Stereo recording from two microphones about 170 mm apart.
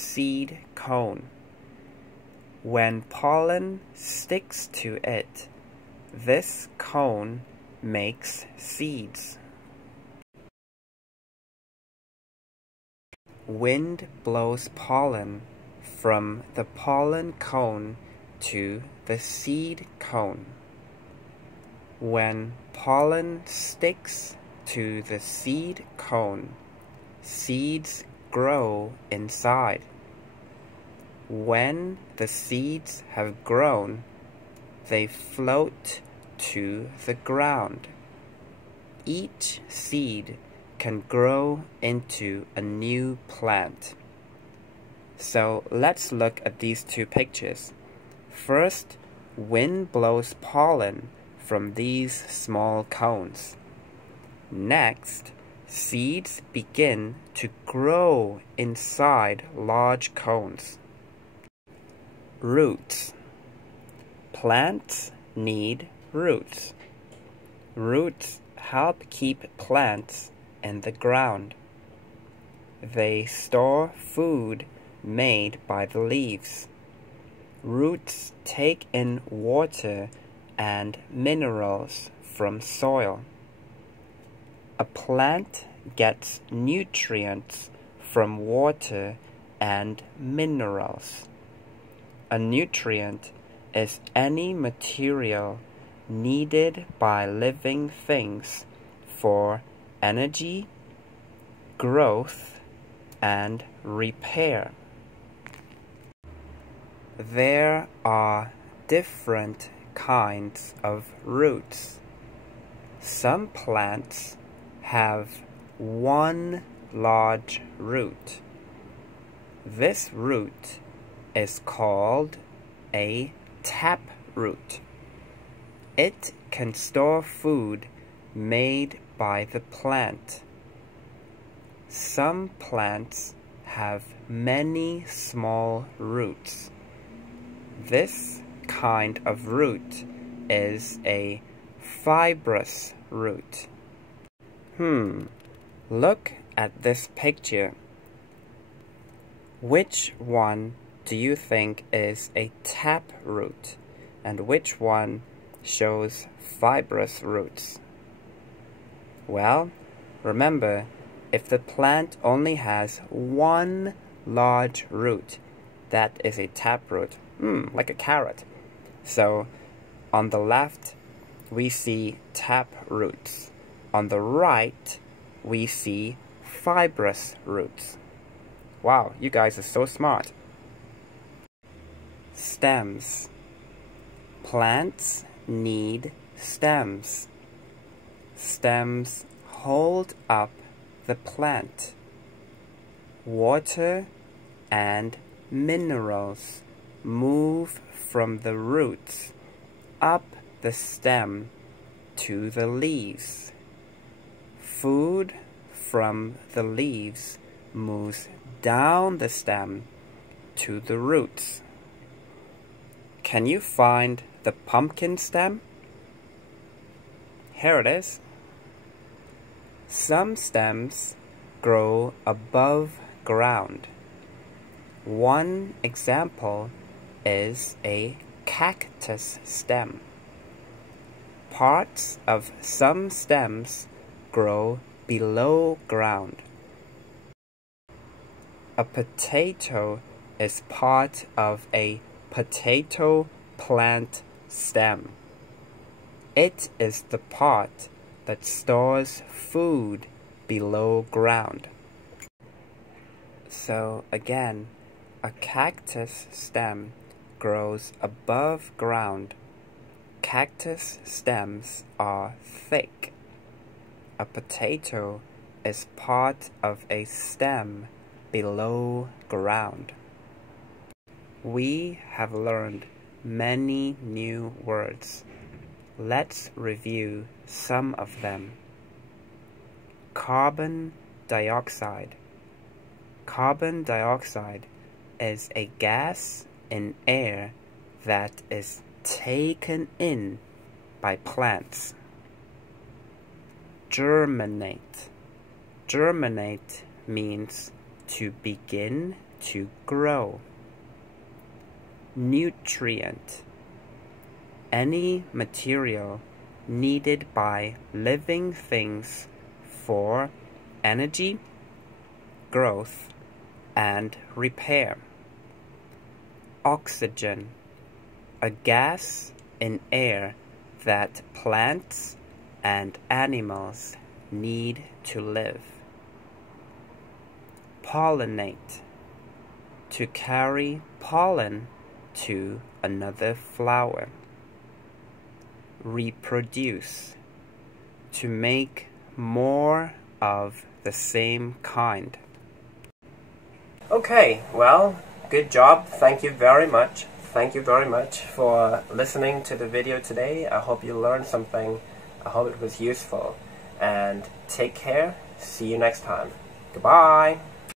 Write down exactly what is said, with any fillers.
seed cone. When pollen sticks to it, this cone makes seeds. Wind blows pollen from the pollen cone to the seed cone. When pollen sticks to the seed cone, seeds grow inside. When the seeds have grown, they float to the ground. Each seed can grow into a new plant. So let's look at these two pictures. First, wind blows pollen from these small cones. Next, seeds begin to grow inside large cones. Roots. Plants need roots. Roots help keep plants in the ground. They store food made by the leaves. Roots take in water and minerals from soil. A plant gets nutrients from water and minerals. A nutrient is any material needed by living things for energy, growth, and repair. There are different kinds of roots. Some plants have one large root. This root is called a taproot. It can store food made by the plant. Some plants have many small roots. This kind of root is a fibrous root. Hmm, look at this picture. Which one do you think is a taproot, and which one shows fibrous roots? Well, remember, if the plant only has one large root, that is a taproot, hmm, like a carrot. So, on the left, we see taproots. On the right, we see fibrous roots. Wow, you guys are so smart. Stems. Plants need stems. Stems hold up the plant. Water and minerals move from the roots up the stem to the leaves. Food from the leaves moves down the stem to the roots. Can you find the pumpkin stem? Here it is. Some stems grow above ground. One example is a cactus stem. Parts of some stems grow below ground. A potato is part of a potato plant stem. It is the part that stores food below ground. So again, a cactus stem grows above ground. Cactus stems are thick. A potato is part of a stem below ground. We have learned many new words. Let's review some of them. Carbon dioxide. Carbon dioxide is a gas in air that is taken in by plants. Germinate. Germinate means to begin to grow. Nutrient. Any material needed by living things for energy, growth, and repair. Oxygen. A gas in air that plants and animals need to live. Pollinate. To carry pollen to another flower. Reproduce. To make more of the same kind. Okay, well, good job. Thank you very much. Thank you very much for listening to the video today. I hope you learned something. I hope it was useful. And take care. See you next time. Goodbye.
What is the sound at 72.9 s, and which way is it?
Speech, 10° left (ahead or behind).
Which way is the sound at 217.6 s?
30° left (ahead or behind).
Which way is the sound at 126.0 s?
15° left (ahead or behind).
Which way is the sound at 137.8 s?
15° left (ahead or behind).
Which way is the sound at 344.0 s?
20° left (ahead or behind).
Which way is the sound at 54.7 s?
25° left (ahead or behind).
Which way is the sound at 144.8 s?
15° left (ahead or behind).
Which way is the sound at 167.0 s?
20° left (ahead or behind).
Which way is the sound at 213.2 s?
30° left (ahead or behind).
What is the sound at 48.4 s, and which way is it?
Speech, 25° left (ahead or behind).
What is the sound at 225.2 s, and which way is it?
Speech, 25° left (ahead or behind).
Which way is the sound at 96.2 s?
10° left (ahead or behind).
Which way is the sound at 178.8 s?
20° left (ahead or behind).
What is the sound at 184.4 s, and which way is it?
Speech, 25° left (ahead or behind).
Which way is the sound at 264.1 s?
25° left (ahead or behind).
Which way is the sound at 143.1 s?
20° left (ahead or behind).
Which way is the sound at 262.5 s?
20° left (ahead or behind).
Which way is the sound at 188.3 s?
25° left (ahead or behind).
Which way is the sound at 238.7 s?
25° left (ahead or behind).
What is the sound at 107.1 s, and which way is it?
Speech, 20° left (ahead or behind).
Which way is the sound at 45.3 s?
25° left (ahead or behind).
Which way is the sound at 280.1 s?
15° left (ahead or behind).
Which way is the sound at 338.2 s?
15° left (ahead or behind).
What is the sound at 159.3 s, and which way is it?
Speech, 30° left (ahead or behind).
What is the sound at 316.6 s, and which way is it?
Speech, 20° left (ahead or behind).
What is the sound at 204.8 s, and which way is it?
Speech, 25° left (ahead or behind).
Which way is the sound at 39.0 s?
20° left (ahead or behind).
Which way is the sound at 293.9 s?
20° left (ahead or behind).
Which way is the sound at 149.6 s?
30° left (ahead or behind).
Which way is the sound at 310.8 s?
20° left (ahead or behind).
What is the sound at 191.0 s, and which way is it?
Speech, 25° left (ahead or behind).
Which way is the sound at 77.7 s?
10° left (ahead or behind).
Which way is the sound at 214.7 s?
30° left (ahead or behind).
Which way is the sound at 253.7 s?
25° left (ahead or behind).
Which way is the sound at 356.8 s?
Centre (ahead or behind).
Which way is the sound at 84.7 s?
15° left (ahead or behind).